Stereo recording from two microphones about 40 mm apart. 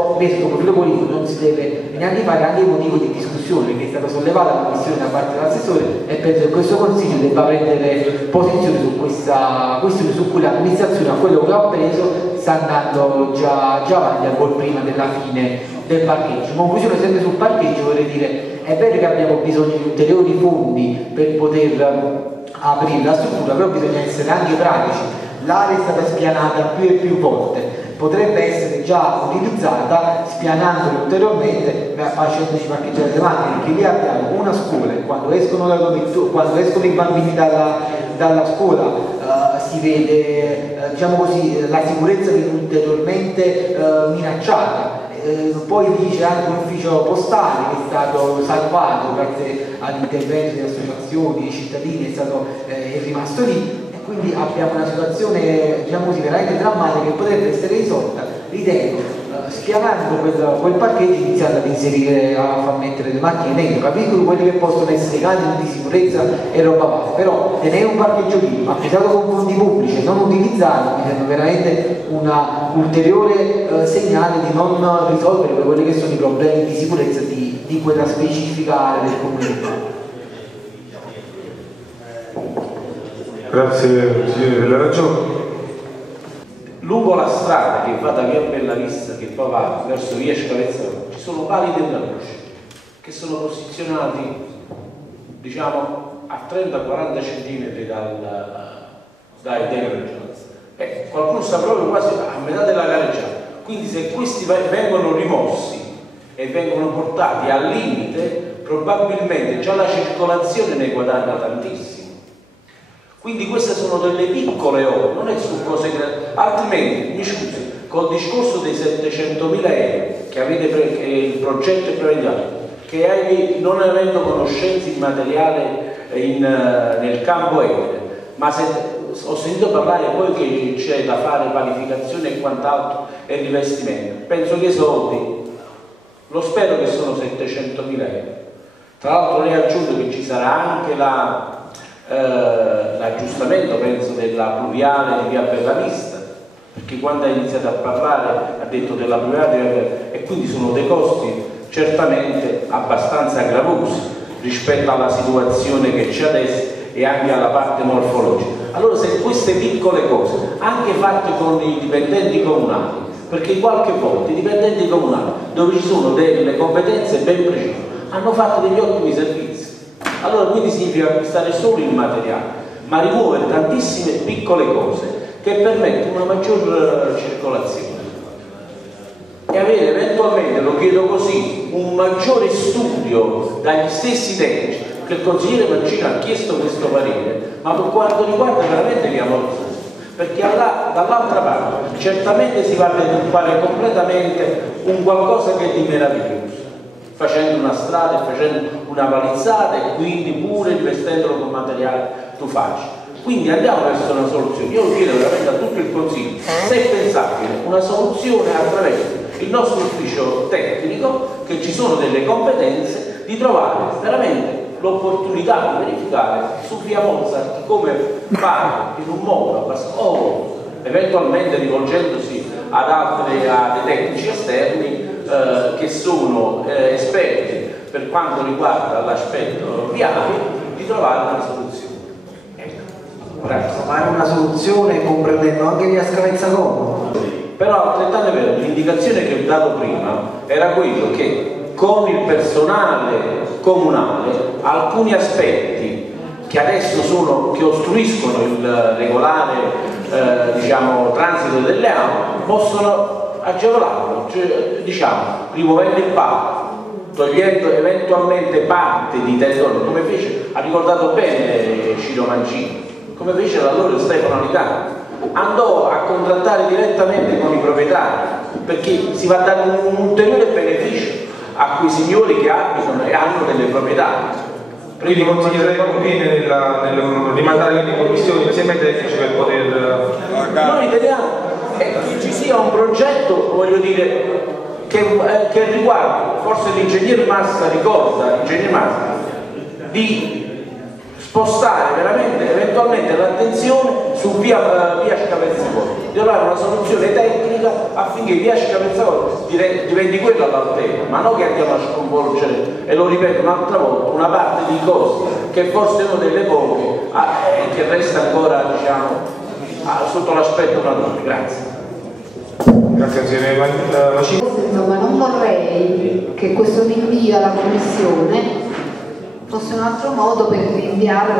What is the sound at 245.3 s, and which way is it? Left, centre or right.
A man's voice, centre.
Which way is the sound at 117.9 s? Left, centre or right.
Centre.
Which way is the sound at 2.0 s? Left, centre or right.
Centre.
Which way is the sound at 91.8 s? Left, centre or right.
Centre.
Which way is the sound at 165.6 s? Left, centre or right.
Centre.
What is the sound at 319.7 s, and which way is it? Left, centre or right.
A man's voice, centre.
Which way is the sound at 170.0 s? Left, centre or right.
Centre.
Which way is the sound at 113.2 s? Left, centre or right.
Centre.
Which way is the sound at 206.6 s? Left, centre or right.
Centre.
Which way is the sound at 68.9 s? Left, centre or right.
Centre.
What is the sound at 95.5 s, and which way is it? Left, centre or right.
A man's voice, centre.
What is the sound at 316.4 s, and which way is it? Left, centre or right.
A man's voice, centre.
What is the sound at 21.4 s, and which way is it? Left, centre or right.
A man's voice, centre.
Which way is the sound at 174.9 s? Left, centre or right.
Centre.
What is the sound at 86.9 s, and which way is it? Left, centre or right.
A man's voice, centre.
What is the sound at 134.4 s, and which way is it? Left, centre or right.
A man's voice, centre.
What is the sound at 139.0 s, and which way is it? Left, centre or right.
A man's voice, centre.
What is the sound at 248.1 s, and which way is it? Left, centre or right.
A man's voice, centre.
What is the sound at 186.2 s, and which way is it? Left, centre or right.
Speech, centre.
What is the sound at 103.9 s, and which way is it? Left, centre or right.
A man's voice, centre.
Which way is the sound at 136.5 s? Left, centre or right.
Centre.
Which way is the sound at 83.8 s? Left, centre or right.
Centre.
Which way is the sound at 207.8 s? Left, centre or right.
Centre.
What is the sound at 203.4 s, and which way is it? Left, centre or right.
A man's voice, centre.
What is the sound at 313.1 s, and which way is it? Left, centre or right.
A man's voice, centre.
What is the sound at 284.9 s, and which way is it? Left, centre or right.
A man's voice, centre.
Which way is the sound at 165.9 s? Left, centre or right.
Centre.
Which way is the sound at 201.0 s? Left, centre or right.
Centre.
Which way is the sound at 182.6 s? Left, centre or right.
Centre.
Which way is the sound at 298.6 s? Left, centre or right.
Centre.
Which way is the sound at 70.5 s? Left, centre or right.
Centre.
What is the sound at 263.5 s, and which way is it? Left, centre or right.
A man's voice, centre.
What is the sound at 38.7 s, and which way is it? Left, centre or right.
A man's voice, centre.